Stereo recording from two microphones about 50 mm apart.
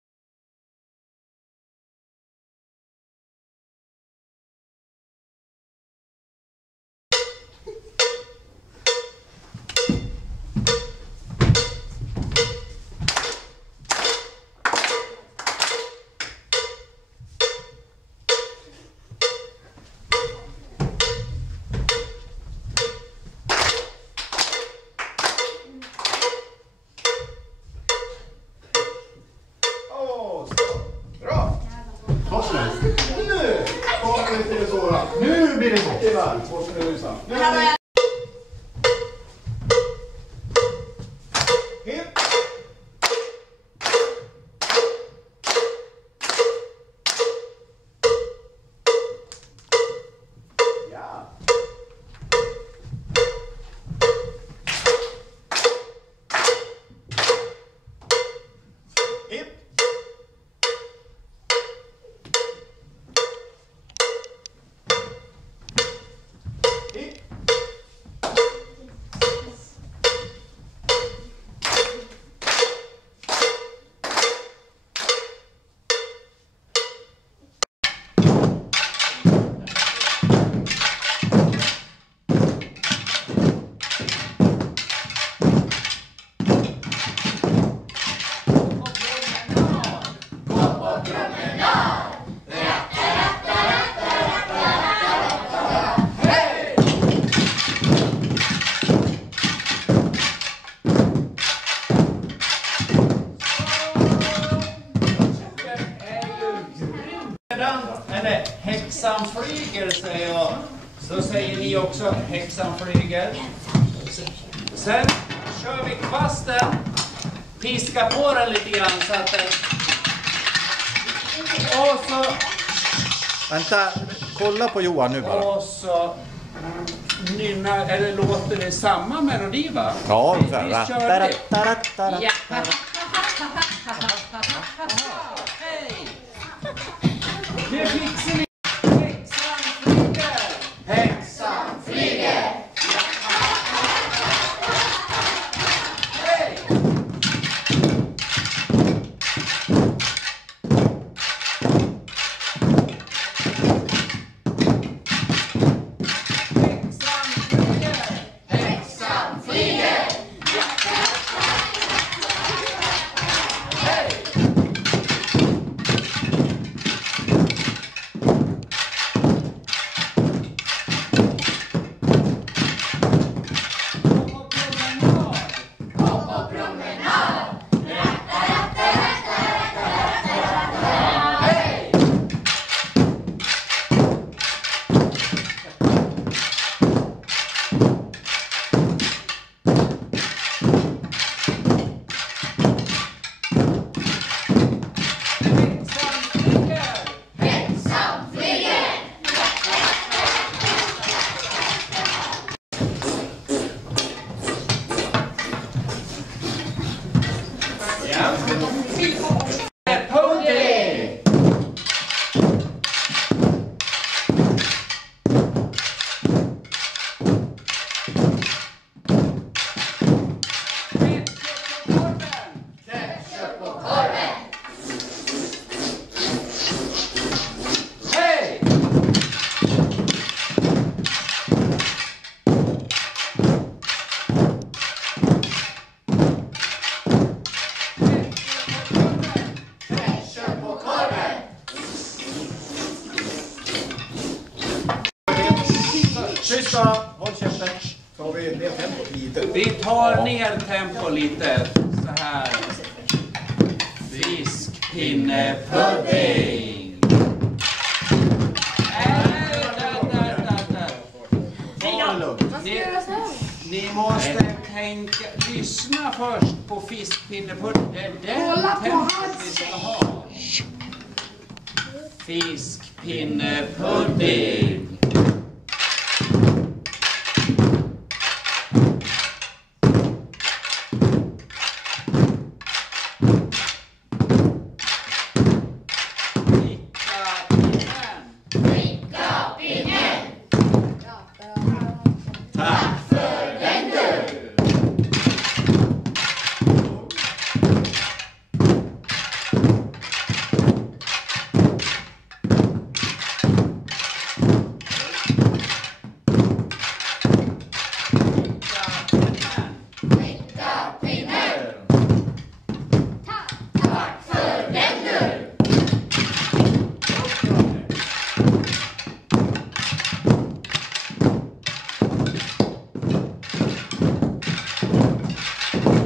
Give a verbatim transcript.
Nu blir det så. Det var två minuter. Hit. Ja. Hit. Eller häxan flyger, säger jag. Så säger ni också häxan flyger. Sen kör vi kvasten. Piska på den lite grann så att den... Och så... Vänta, kolla på Johan nu bara. Och så... Nynna, eller låter det samma melodi, va? Ja, vi, vi kör det. Ja. Hej! Det fixar ni. Häxan flyger. Häxan flyger. Hej! Häxan flyger. Häxan flyger. Hej! Tysta, håll käften. Så har vi ner tempot lite. Vi tar ner tempo lite. Så här. Fiskpinnepudding. Äh, där, där, där, där. Ni, ni måste tänka, lyssna först på fiskpinnepudding. Det är den tempot vi ska ha. Fiskpinnepudding. Tack för den du! Vicka pinnar! Tack för den du!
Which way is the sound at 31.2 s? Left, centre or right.
Centre.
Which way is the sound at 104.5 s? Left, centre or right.
Centre.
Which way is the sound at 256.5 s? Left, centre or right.
Centre.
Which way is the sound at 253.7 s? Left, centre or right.
Centre.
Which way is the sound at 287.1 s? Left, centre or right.
Centre.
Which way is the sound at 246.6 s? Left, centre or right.
Centre.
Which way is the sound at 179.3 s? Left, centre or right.
Centre.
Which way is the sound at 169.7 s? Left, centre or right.
Centre.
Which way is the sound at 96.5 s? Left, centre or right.
Left.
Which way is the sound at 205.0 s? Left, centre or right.
Centre.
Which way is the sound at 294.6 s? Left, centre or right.
Centre.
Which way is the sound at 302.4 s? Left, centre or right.
Right.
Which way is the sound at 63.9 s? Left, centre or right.
Centre.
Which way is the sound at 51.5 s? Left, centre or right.
Centre.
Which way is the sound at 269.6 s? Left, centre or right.
Right.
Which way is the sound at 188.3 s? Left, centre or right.
Centre.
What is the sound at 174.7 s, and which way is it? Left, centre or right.
Music, centre.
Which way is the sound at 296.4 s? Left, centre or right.
Centre.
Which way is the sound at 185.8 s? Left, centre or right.
Left.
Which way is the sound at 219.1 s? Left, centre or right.
Centre.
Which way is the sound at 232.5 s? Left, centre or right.
Centre.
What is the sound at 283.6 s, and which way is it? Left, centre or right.
Drum, centre.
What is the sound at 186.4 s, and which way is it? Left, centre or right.
Thunk, centre.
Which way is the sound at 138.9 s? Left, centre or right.
Right.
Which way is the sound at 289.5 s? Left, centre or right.
Right.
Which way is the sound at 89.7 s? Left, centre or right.
Centre.